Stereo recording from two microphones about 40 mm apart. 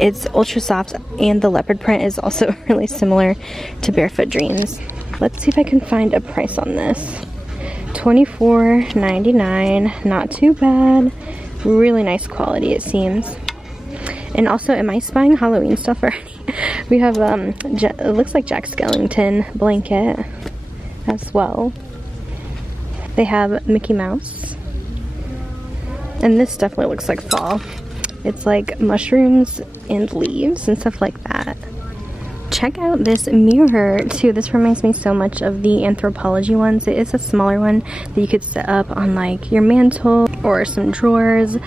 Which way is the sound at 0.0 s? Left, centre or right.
Centre.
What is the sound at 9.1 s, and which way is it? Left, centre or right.
A woman's voice, right.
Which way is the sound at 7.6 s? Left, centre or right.
Right.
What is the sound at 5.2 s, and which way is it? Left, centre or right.
A woman's voice, right.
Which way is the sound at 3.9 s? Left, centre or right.
Centre.